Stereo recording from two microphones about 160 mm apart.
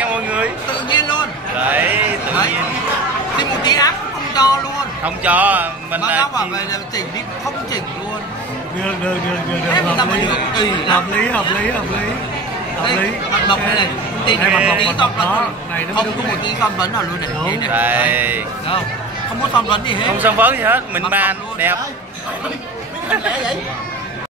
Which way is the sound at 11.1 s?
10° left (ahead or behind).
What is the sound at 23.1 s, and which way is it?
Speech, 10° right (ahead or behind).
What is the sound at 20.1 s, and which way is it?
Speech, 10° right (ahead or behind).